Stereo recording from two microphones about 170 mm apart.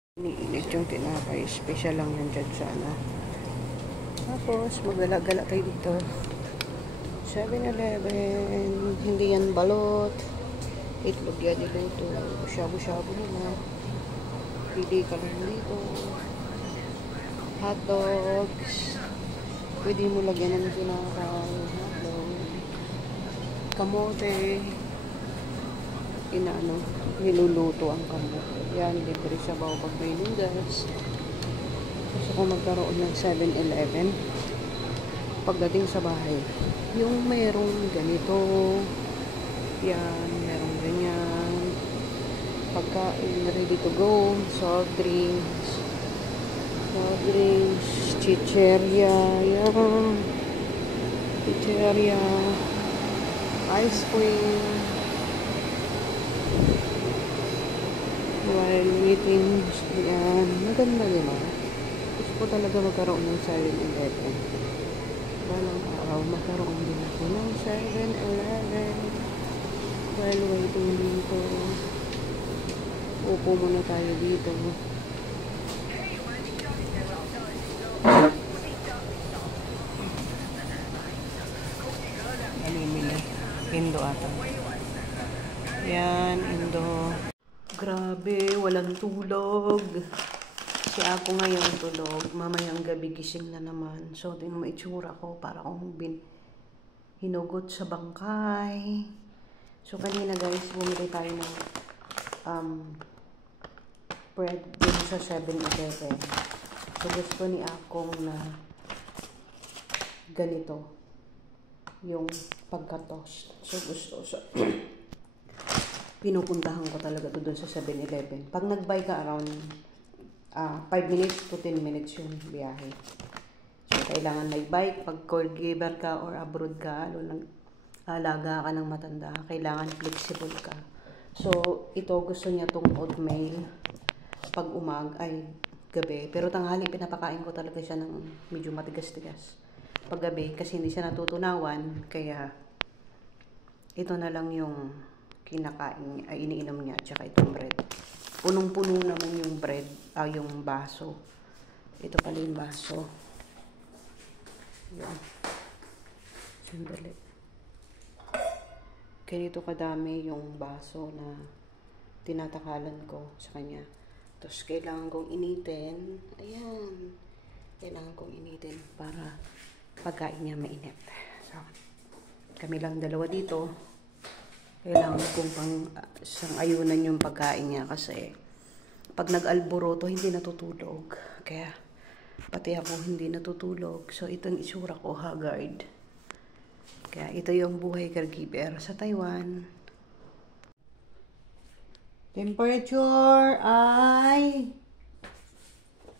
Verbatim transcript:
Iniinit yung tinapay. Special lang yan dyan sa ano. Tapos, magdala-gala tayo dito. seven eleven. Hindi yan balot. Itlog yan nila ito. Shabu-shabu nila. Pili ka lang dito. Hot dogs. Pwede mo lagyan ng tinapay. Hot dog. Kamote. Inaano, niluluto ang kamote. Yan, libre sa baw pag may lugas. Gusto ko magkaroon ng seven eleven pagdating sa bahay. Yung merong ganito, yan, merong ganyan, pagkain, ready to go, soft drinks, soft drinks, chicheria, yan, chicheria, ice cream. While waiting, yan, maganda diba? Gusto ko talaga magkaroon ng seven eleven. Balang araw, magkaroon din ako ng seven eleven. While waiting dito, upo muna tayo dito. Nalimili. Indo ata. Yan, Indo. Grabe, walang tulog. Si ako ngayon tulog. Mamayang gabi gising na naman. So, tingnan mo itsura ko para akong bin hinugot sa bangkay. So, kanina guys, bumili tayo ng um, bread din sa seven eleven. So, gusto ni akong na ganito yung pagka-toast. So, gusto sa pinupuntahan ko talaga doon sa seven eleven. Pag nag-buy ka around uh, five minutes to ten minutes yung biyahe. So, kailangan may bike. Pag caregiver ka or abroad ka, lalo alaga ka ng matanda, kailangan flexible ka. So, ito gusto niya tong oatmeal pag umag ay gabi. Pero tanghali, pinapakain ko talaga siya ng medyo matigas-tigas. Pag gabi, kasi hindi siya natutunawan, kaya ito na lang yung kinakain, ay iniinom niya, tsaka itong bread. Punong-puno naman yung bread, ah, yung baso. Ito pala yung baso. Yan. Sandali. Ganito kadami yung baso na tinatakalan ko sa kanya. Tapos, kailangan kong initin. Ayan. Kailangan kong initin para pagkain niya mainit. So, kami lang dalawa dito. Kailangan kong pang uh, isang ayunan yung pagkain niya kasi pag nag-alboroto, hindi natutulog. Kaya, pati ako hindi natutulog. So, itong itsura ko, haggard. Kaya, ito yung buhay caregiver sa Taiwan. Temperature ay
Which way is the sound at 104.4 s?
15° left (ahead or behind).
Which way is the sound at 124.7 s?
15° left (ahead or behind).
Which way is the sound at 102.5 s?
20° left (ahead or behind).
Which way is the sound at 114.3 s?
30° left (ahead or behind).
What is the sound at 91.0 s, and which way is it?
Speech, 5° right (ahead or behind).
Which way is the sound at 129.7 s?
15° right (ahead or behind).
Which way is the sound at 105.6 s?
10° right (ahead or behind).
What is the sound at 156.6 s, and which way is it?
Speech, 15° left (ahead or behind).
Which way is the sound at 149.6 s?
10° left (ahead or behind).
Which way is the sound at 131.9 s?
20° left (ahead or behind).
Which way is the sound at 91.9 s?
20° right (ahead or behind).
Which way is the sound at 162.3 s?
25° left (ahead or behind).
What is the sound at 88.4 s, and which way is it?
Speech, 20° right (ahead or behind).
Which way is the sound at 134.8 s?
15° left (ahead or behind).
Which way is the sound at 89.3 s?
30° right (ahead or behind).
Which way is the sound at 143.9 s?
10° left (ahead or behind).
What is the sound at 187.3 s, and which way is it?
Speech, 10° left (ahead or behind).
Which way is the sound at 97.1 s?
15° left (ahead or behind).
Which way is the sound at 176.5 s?
10° left (ahead or behind).